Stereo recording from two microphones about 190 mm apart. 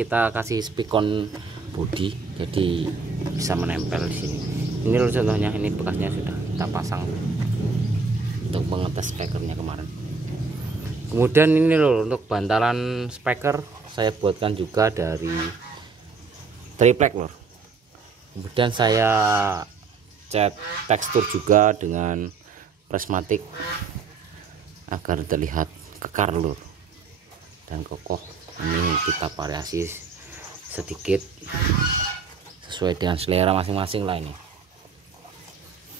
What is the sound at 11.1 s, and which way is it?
Speech, 10° right (ahead or behind).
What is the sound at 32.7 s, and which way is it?
Speech, 20° right (ahead or behind).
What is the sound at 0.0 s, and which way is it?
Speech, 10° right (ahead or behind).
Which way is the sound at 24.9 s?
40° right (ahead or behind).